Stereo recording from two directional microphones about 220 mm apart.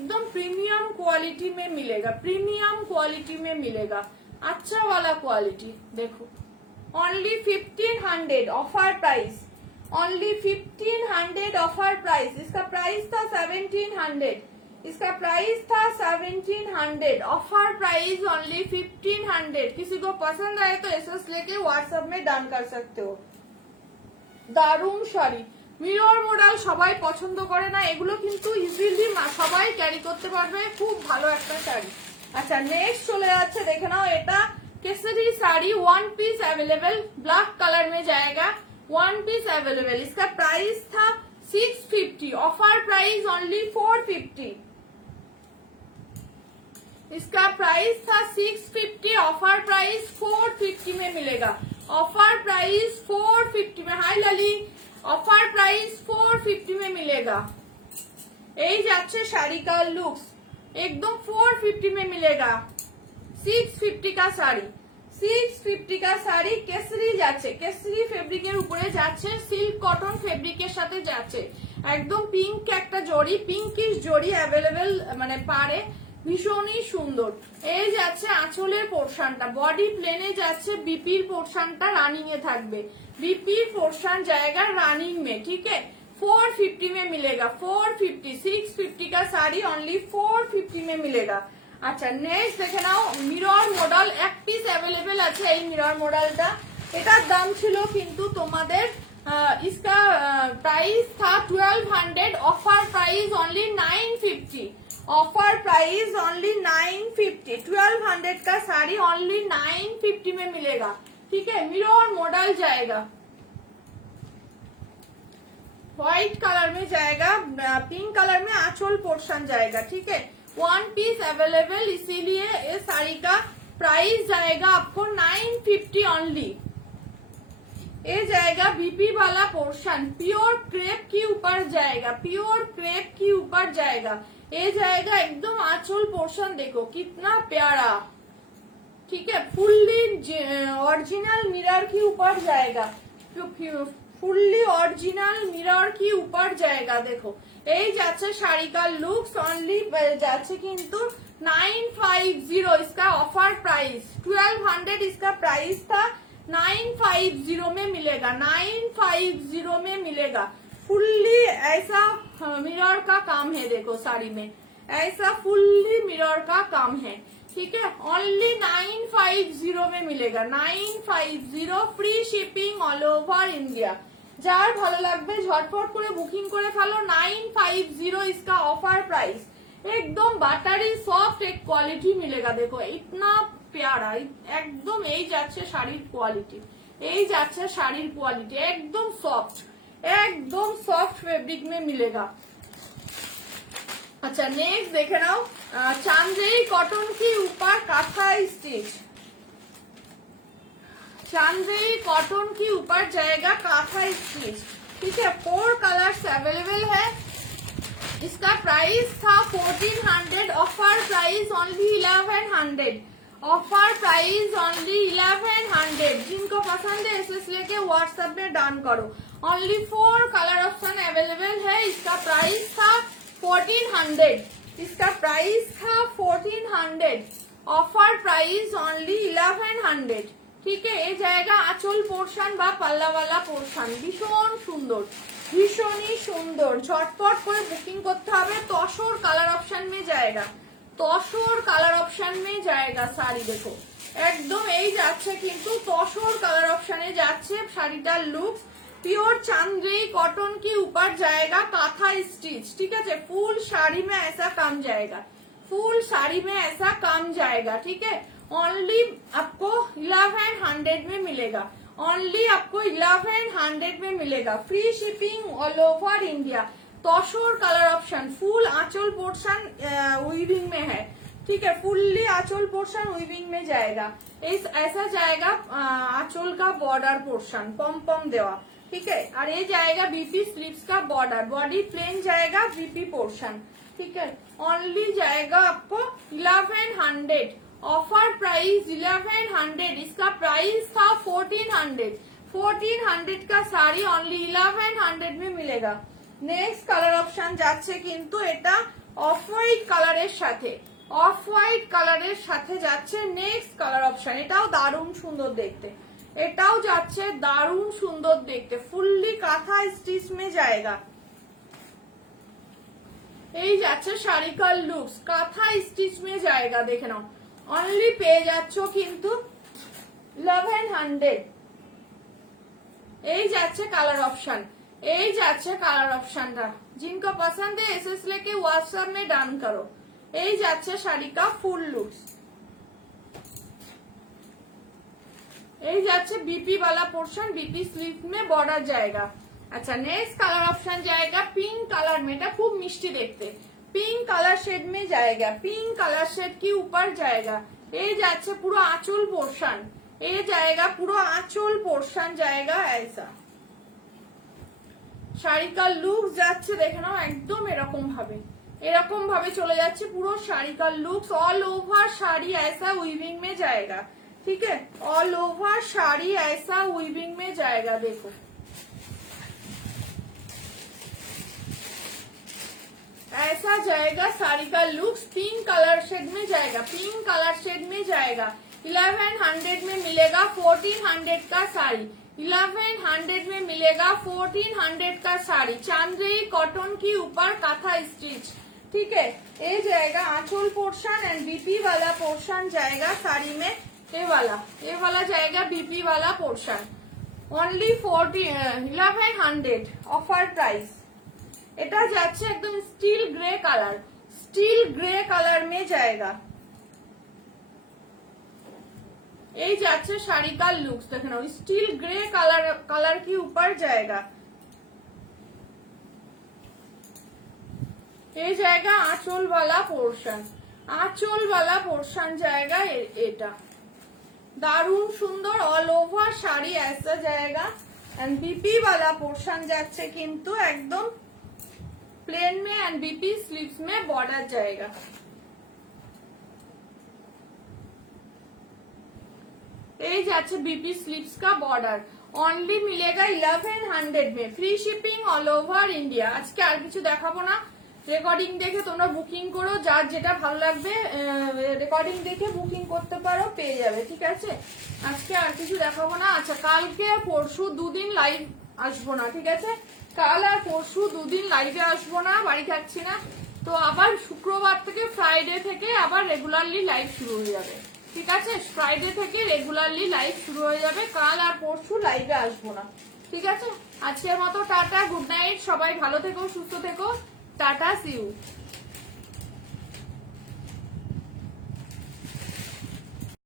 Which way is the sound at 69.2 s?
20° right (ahead or behind).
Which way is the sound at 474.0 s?
20° right (ahead or behind).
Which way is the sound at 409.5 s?
20° right (ahead or behind).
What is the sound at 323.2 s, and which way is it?
A woman's voice, 20° right (ahead or behind).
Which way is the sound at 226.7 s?
15° right (ahead or behind).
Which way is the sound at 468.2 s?
20° right (ahead or behind).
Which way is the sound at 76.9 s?
15° right (ahead or behind).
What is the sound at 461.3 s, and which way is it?
A woman's voice, 20° right (ahead or behind).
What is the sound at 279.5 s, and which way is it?
A woman's voice, 20° right (ahead or behind).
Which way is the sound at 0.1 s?
20° right (ahead or behind).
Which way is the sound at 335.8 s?
20° right (ahead or behind).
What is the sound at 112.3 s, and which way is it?
A woman's voice, 20° right (ahead or behind).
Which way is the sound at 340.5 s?
15° right (ahead or behind).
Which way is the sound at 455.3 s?
20° right (ahead or behind).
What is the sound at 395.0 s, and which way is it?
A woman's voice, 15° right (ahead or behind).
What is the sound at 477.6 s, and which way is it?
A woman's voice, 15° right (ahead or behind).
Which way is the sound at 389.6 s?
15° right (ahead or behind).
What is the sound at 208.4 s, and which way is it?
A woman's voice, 20° right (ahead or behind).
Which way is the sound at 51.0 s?
20° right (ahead or behind).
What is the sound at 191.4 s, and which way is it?
A woman's voice, 20° right (ahead or behind).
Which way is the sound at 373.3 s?
20° right (ahead or behind).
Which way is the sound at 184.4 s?
20° right (ahead or behind).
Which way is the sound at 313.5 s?
20° right (ahead or behind).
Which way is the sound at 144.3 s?
15° right (ahead or behind).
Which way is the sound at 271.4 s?
15° right (ahead or behind).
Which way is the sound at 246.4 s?
20° right (ahead or behind).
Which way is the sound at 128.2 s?
20° right (ahead or behind).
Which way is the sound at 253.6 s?
20° right (ahead or behind).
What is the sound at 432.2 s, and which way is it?
A woman's voice, 15° right (ahead or behind).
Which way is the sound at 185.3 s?
20° right (ahead or behind).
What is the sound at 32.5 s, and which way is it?
A woman's voice, 15° right (ahead or behind).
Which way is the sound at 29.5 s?
15° right (ahead or behind).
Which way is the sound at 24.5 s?
15° right (ahead or behind).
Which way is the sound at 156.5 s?
20° right (ahead or behind).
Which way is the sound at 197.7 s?
15° right (ahead or behind).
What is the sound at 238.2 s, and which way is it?
A woman's voice, 15° right (ahead or behind).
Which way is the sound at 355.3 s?
20° right (ahead or behind).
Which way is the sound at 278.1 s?
15° right (ahead or behind).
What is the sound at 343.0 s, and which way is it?
A woman's voice, 20° right (ahead or behind).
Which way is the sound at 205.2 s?
15° right (ahead or behind).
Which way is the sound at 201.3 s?
15° right (ahead or behind).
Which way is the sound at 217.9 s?
15° right (ahead or behind).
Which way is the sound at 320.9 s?
15° right (ahead or behind).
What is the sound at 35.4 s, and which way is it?
A woman's voice, 20° right (ahead or behind).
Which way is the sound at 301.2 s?
15° right (ahead or behind).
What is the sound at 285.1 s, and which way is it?
A woman's voice, 20° right (ahead or behind).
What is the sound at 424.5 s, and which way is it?
A woman's voice, 20° right (ahead or behind).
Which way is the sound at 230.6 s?
20° right (ahead or behind).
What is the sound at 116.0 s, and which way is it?
A woman's voice, 20° right (ahead or behind).